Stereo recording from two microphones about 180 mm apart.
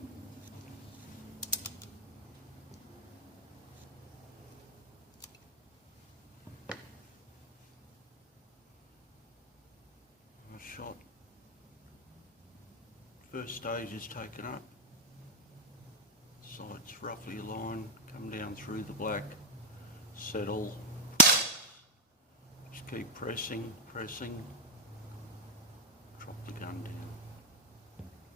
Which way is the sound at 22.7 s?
50° left (ahead or behind).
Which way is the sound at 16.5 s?
50° left (ahead or behind).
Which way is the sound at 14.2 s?
50° left (ahead or behind).